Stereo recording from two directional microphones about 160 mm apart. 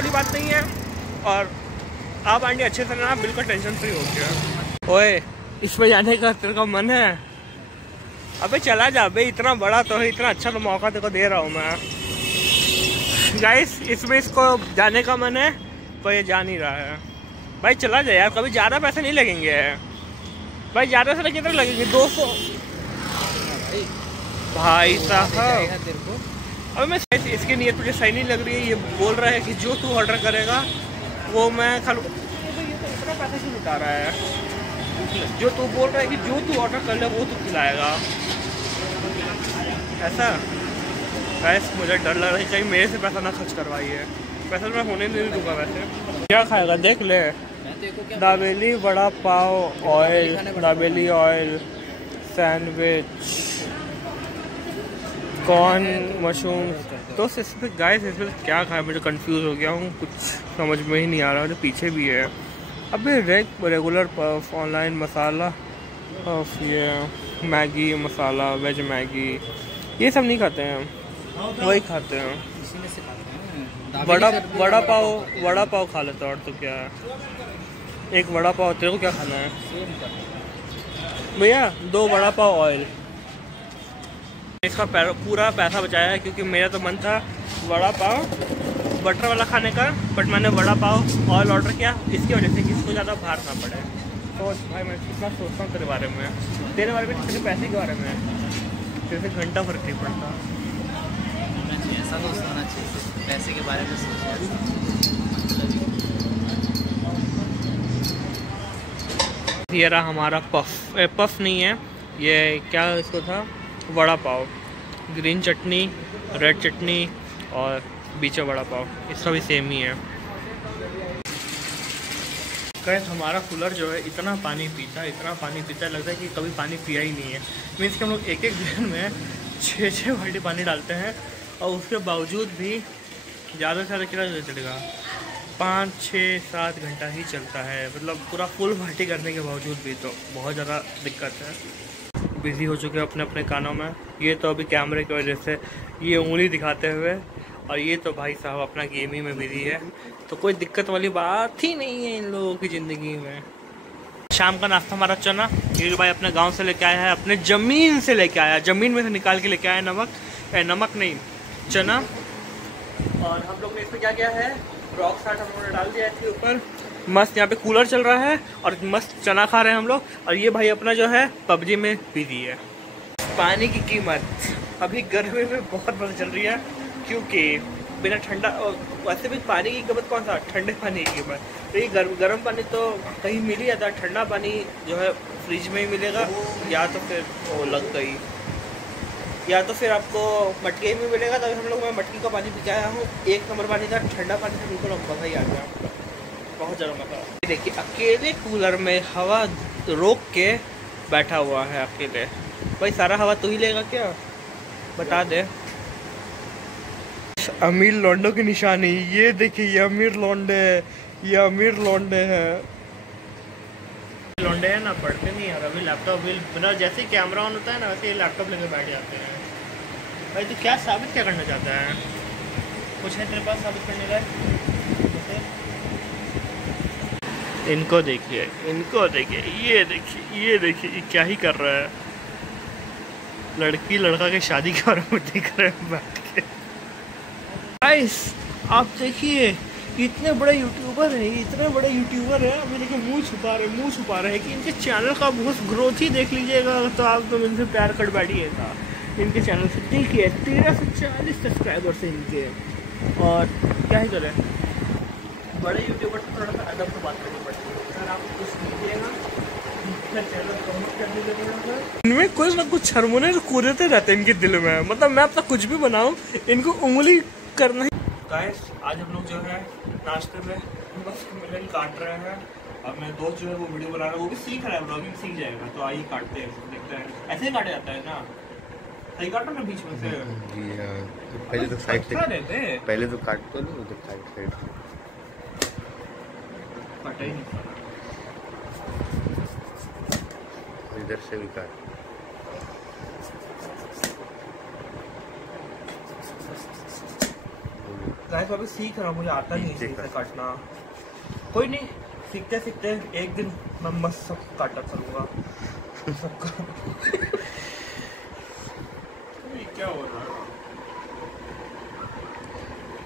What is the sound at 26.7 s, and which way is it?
Speech, 5° right (ahead or behind).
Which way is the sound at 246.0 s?
5° right (ahead or behind).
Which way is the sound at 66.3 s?
30° left (ahead or behind).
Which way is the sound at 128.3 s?
5° left (ahead or behind).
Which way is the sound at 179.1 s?
Centre (ahead or behind).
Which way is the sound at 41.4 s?
5° right (ahead or behind).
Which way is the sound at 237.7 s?
5° right (ahead or behind).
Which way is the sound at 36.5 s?
5° left (ahead or behind).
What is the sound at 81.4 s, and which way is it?
Speech, 25° left (ahead or behind).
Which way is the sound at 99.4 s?
5° right (ahead or behind).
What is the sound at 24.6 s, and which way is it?
Speech, 5° left (ahead or behind).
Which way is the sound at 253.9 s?
20° right (ahead or behind).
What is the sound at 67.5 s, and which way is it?
Speech, 15° left (ahead or behind).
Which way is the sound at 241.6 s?
25° right (ahead or behind).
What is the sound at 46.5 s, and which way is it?
Speech, 35° left (ahead or behind).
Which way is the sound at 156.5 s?
5° right (ahead or behind).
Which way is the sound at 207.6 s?
10° right (ahead or behind).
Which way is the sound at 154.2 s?
5° right (ahead or behind).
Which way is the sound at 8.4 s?
10° right (ahead or behind).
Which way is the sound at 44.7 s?
Centre (ahead or behind).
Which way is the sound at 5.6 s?
30° left (ahead or behind).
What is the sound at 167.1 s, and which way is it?
Speech, 5° left (ahead or behind).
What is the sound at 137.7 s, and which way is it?
Speech, 5° left (ahead or behind).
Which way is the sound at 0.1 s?
Centre (ahead or behind).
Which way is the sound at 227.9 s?
Centre (ahead or behind).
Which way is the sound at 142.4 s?
10° left (ahead or behind).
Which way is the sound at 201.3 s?
5° right (ahead or behind).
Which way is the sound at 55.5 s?
20° left (ahead or behind).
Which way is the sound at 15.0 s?
10° right (ahead or behind).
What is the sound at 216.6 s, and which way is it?
A man's voice, 20° right (ahead or behind).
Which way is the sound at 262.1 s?
20° left (ahead or behind).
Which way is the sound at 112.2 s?
Centre (ahead or behind).